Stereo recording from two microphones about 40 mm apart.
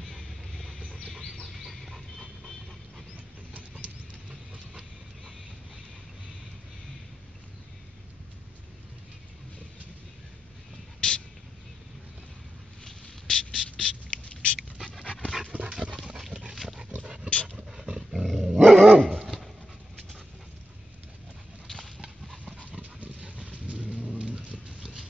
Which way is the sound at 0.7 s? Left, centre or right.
Left.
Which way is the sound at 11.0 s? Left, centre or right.
Left.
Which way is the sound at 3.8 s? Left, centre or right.
Centre.